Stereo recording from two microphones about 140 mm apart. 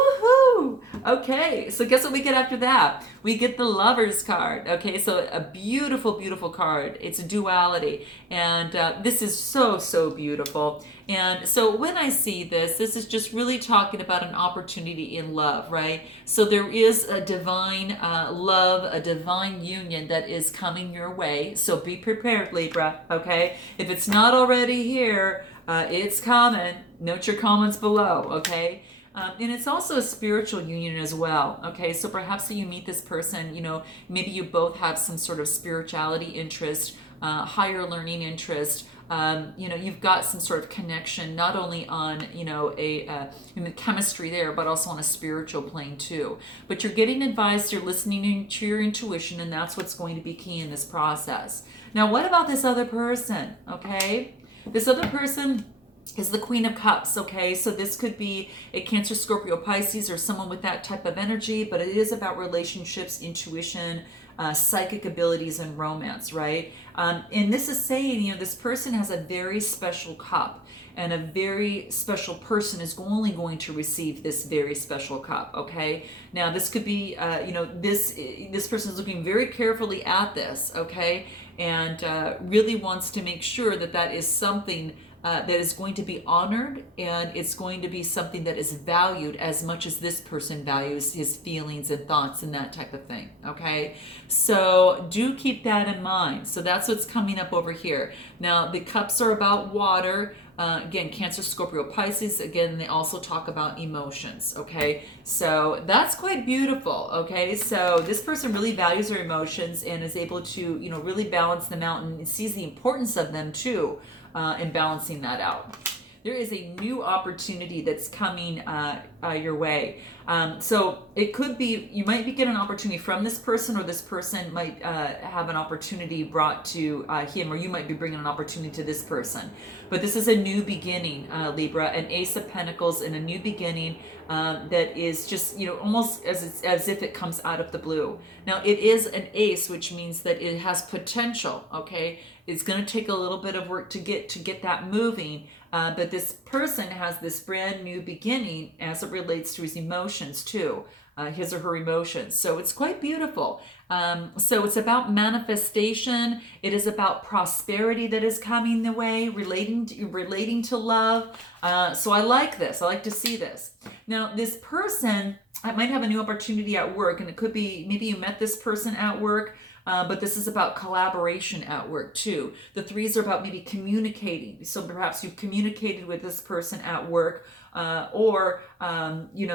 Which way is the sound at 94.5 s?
40° left (ahead or behind).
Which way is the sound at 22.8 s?
20° left (ahead or behind).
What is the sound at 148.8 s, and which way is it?
Speech, 25° left (ahead or behind).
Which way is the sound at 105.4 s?
30° left (ahead or behind).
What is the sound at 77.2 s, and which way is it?
A woman's voice, 25° left (ahead or behind).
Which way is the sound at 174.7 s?
25° left (ahead or behind).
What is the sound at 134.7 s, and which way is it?
Speech, 25° left (ahead or behind).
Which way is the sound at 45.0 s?
30° left (ahead or behind).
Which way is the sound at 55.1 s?
25° left (ahead or behind).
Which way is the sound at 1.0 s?
25° left (ahead or behind).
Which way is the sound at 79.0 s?
25° left (ahead or behind).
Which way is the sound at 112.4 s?
30° left (ahead or behind).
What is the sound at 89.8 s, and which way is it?
A woman's voice, 40° left (ahead or behind).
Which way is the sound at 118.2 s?
30° left (ahead or behind).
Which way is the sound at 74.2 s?
30° left (ahead or behind).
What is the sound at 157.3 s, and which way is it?
Speech, 25° left (ahead or behind).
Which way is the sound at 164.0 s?
25° left (ahead or behind).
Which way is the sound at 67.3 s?
25° left (ahead or behind).